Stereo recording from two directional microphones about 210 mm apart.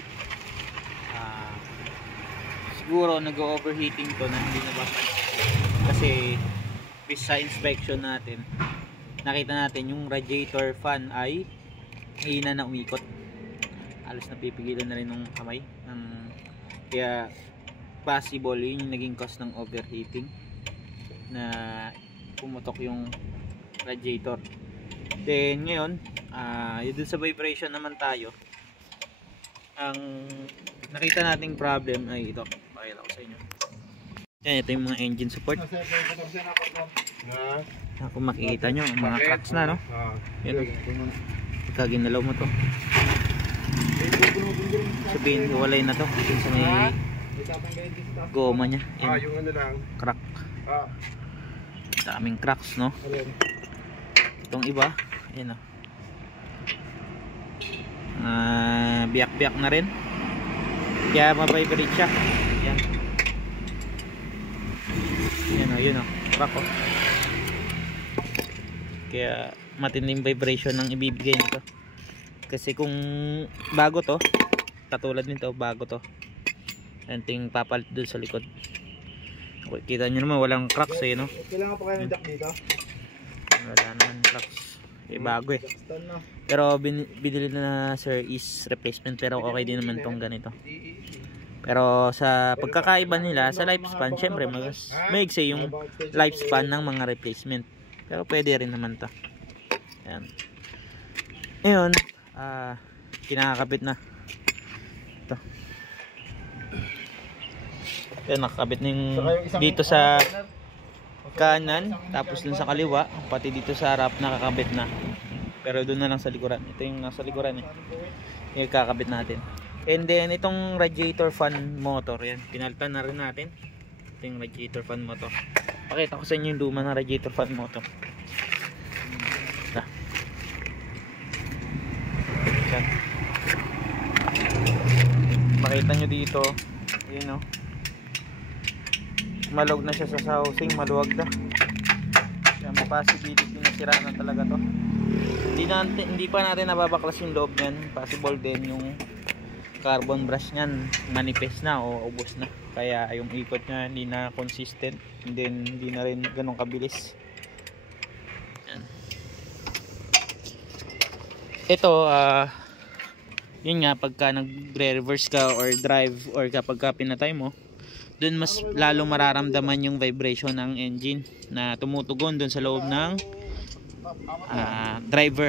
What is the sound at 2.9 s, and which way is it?
Speech, 5° right (ahead or behind).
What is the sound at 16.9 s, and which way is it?
Speech, 15° left (ahead or behind).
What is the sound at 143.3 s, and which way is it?
Speech, 10° left (ahead or behind).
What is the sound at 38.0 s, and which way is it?
Speech, 15° left (ahead or behind).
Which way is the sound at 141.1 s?
15° left (ahead or behind).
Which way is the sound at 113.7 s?
Centre (ahead or behind).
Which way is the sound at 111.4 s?
Centre (ahead or behind).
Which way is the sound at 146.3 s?
10° left (ahead or behind).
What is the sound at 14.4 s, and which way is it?
Speech, 15° left (ahead or behind).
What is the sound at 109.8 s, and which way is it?
Speech, 5° left (ahead or behind).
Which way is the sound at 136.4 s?
10° left (ahead or behind).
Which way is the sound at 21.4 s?
15° left (ahead or behind).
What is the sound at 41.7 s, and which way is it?
Speech, 10° left (ahead or behind).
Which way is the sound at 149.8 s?
25° left (ahead or behind).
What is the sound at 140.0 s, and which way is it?
Speech, 10° left (ahead or behind).